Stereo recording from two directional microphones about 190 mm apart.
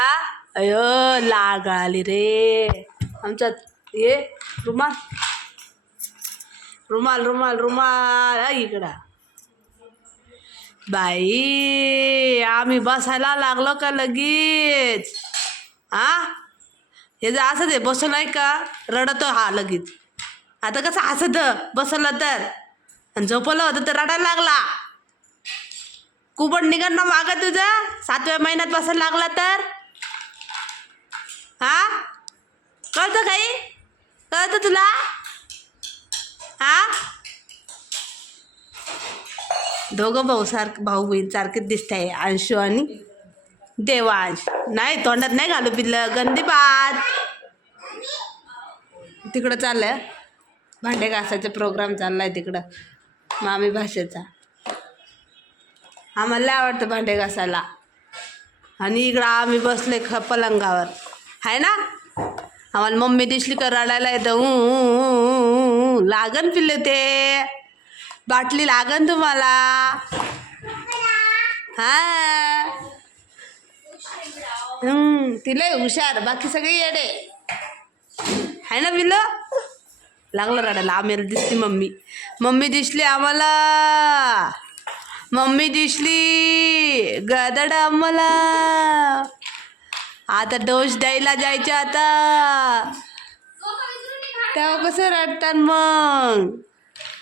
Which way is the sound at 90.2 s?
Centre (ahead or behind).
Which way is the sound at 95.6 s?
10° right (ahead or behind).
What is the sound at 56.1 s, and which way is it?
Speech, 15° left (ahead or behind).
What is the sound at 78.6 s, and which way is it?
Speech, 5° right (ahead or behind).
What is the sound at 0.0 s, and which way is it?
Speech, 5° right (ahead or behind).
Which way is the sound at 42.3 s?
15° left (ahead or behind).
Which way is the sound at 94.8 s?
30° right (ahead or behind).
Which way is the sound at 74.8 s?
10° right (ahead or behind).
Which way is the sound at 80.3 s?
5° right (ahead or behind).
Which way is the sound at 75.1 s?
25° right (ahead or behind).